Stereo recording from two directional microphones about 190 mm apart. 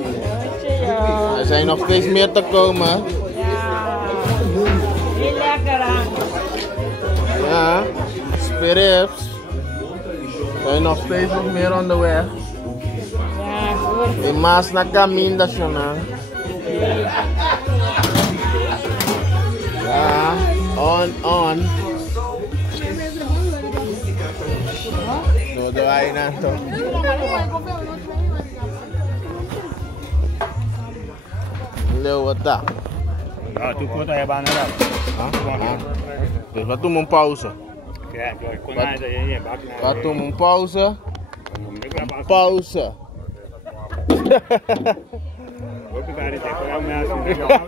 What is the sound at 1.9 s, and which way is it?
Speech, 30° left (ahead or behind).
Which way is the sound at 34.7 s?
5° left (ahead or behind).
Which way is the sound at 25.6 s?
60° left (ahead or behind).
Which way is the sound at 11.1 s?
Centre (ahead or behind).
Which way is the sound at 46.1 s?
40° left (ahead or behind).